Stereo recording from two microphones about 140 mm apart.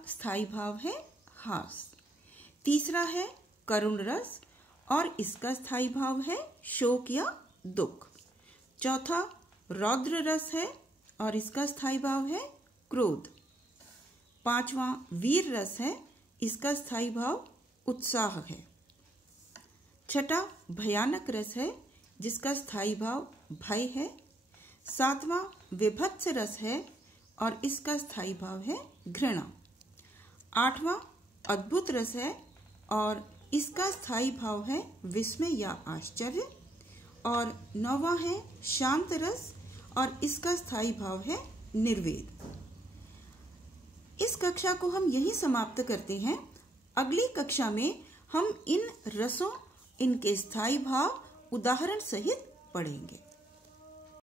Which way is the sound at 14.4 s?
15° left (ahead or behind).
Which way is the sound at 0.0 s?
10° left (ahead or behind).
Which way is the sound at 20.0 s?
15° left (ahead or behind).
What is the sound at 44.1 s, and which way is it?
A woman's voice, 20° left (ahead or behind).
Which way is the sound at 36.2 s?
20° left (ahead or behind).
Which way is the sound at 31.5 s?
15° left (ahead or behind).